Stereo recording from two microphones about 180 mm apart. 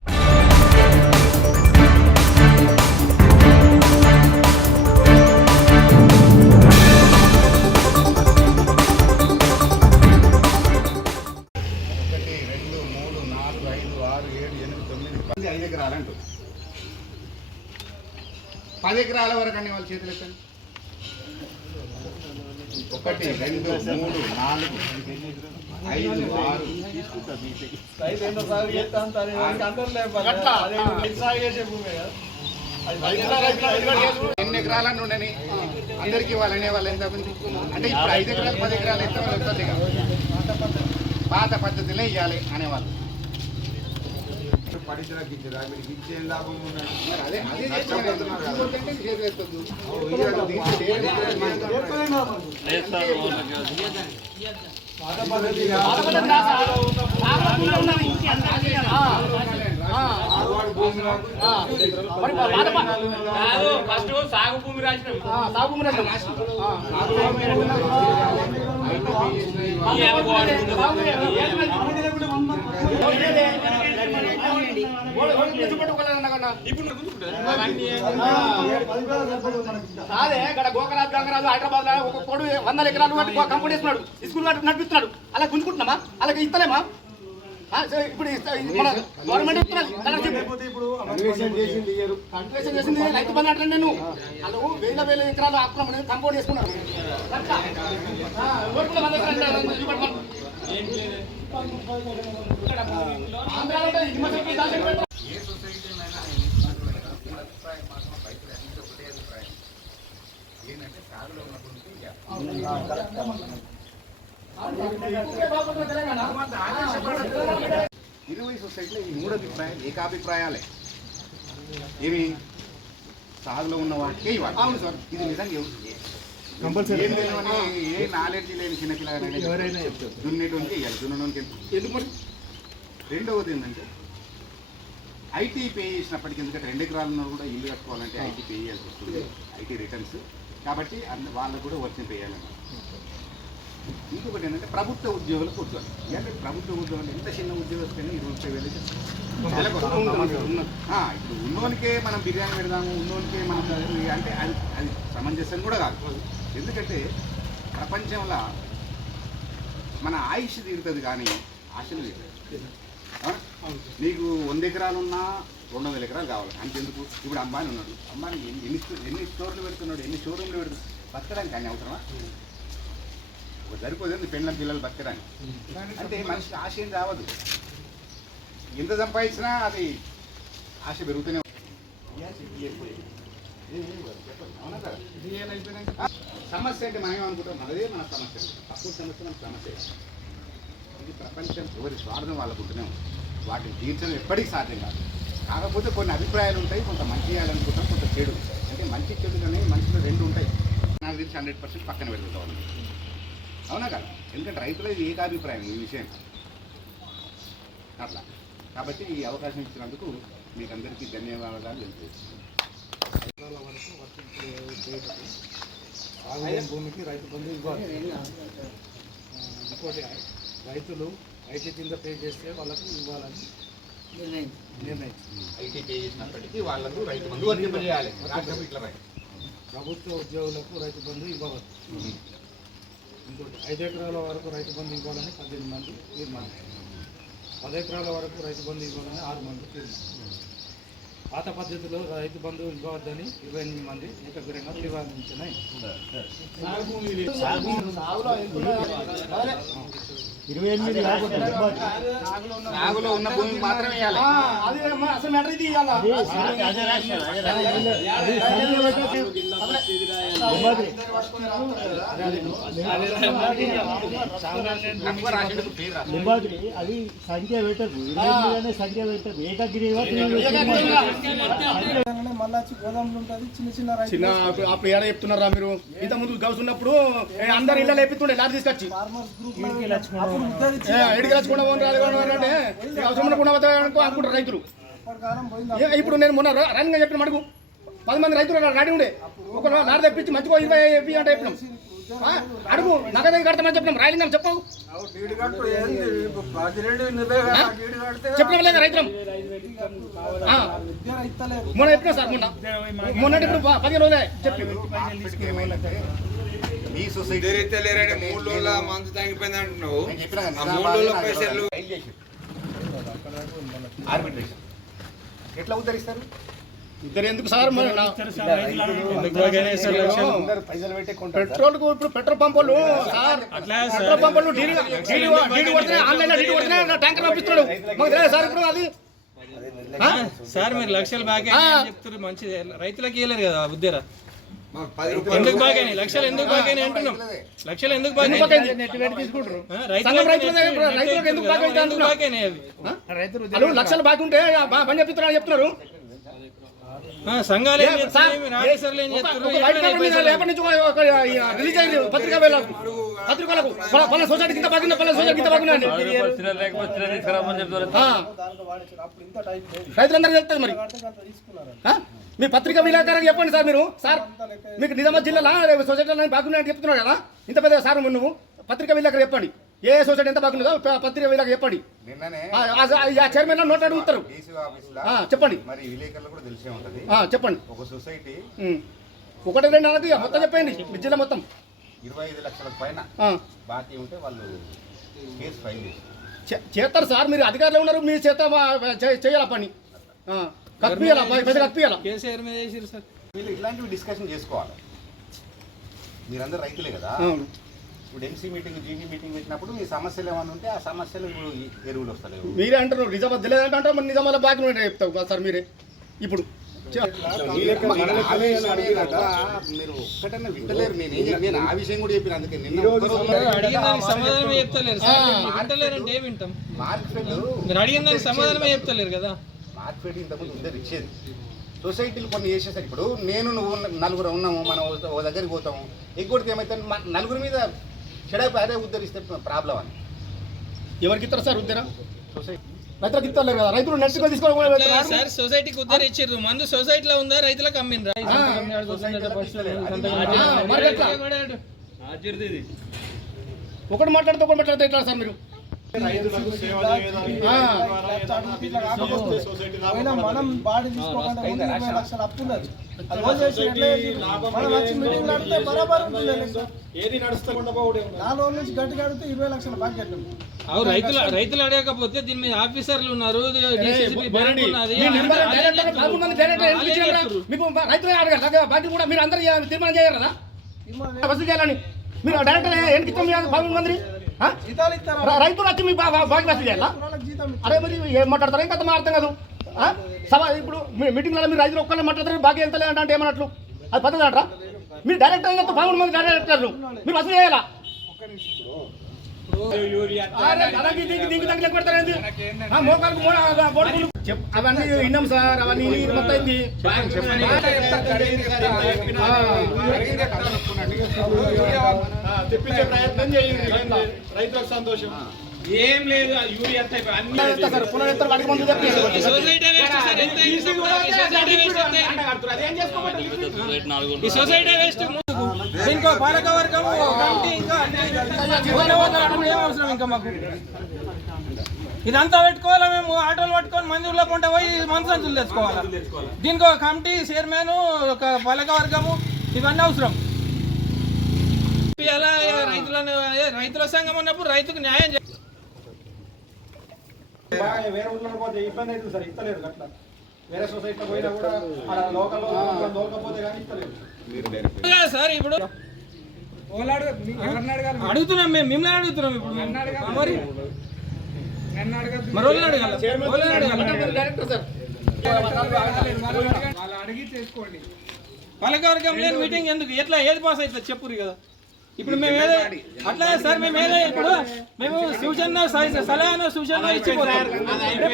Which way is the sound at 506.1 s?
55° right (ahead or behind).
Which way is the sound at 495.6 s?
75° right (ahead or behind).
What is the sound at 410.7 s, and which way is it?
Speech, 55° left (ahead or behind).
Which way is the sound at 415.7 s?
30° left (ahead or behind).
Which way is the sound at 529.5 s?
20° right (ahead or behind).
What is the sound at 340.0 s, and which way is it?
A man's voice, 70° right (ahead or behind).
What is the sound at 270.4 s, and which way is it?
Speech, 40° right (ahead or behind).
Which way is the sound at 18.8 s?
30° left (ahead or behind).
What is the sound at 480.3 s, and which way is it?
Speech, 15° right (ahead or behind).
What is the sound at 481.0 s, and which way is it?
Speech, 5° right (ahead or behind).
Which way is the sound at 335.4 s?
40° left (ahead or behind).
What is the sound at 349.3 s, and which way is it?
A man's voice, 70° right (ahead or behind).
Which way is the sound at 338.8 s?
50° left (ahead or behind).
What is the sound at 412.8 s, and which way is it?
A man's voice, 55° left (ahead or behind).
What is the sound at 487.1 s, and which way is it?
Speech, 15° right (ahead or behind).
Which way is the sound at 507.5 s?
50° right (ahead or behind).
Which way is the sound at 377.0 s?
80° right.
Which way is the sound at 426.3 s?
20° right (ahead or behind).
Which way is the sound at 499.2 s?
90° right.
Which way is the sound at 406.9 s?
75° right (ahead or behind).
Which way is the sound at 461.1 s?
20° left (ahead or behind).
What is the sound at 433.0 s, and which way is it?
A man's voice, 20° right (ahead or behind).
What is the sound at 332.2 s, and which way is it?
A man's voice, 35° left (ahead or behind).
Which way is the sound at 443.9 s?
85° right.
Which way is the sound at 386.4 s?
80° right.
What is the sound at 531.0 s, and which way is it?
Speech, 70° right (ahead or behind).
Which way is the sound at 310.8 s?
15° right (ahead or behind).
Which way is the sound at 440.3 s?
90° right.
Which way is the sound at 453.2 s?
30° right (ahead or behind).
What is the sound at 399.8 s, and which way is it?
Speech, 15° right (ahead or behind).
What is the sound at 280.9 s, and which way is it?
A man's voice, 75° right (ahead or behind).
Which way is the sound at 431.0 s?
75° right (ahead or behind).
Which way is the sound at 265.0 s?
5° right (ahead or behind).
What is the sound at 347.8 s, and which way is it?
A man's voice, 70° right (ahead or behind).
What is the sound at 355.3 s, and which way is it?
A man's voice, 75° right (ahead or behind).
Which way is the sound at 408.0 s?
50° left (ahead or behind).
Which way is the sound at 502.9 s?
85° right.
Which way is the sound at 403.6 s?
70° right (ahead or behind).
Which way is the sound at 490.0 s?
60° right (ahead or behind).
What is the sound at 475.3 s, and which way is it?
Speech, 20° right (ahead or behind).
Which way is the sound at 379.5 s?
75° right (ahead or behind).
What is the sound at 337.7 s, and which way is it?
A man's voice, 35° left (ahead or behind).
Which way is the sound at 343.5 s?
70° right (ahead or behind).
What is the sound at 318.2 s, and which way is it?
A man's voice, 50° right (ahead or behind).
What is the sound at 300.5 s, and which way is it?
A woman's voice, 85° right.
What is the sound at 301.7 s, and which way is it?
A man's voice, 75° right (ahead or behind).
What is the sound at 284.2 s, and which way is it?
A woman's voice, 90° right.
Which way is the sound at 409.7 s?
80° right.